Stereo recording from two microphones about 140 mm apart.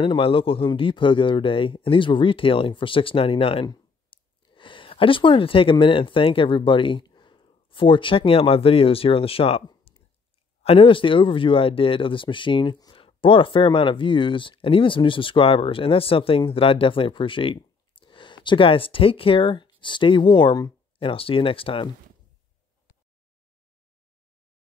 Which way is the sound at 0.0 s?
35° left (ahead or behind).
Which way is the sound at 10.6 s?
40° left (ahead or behind).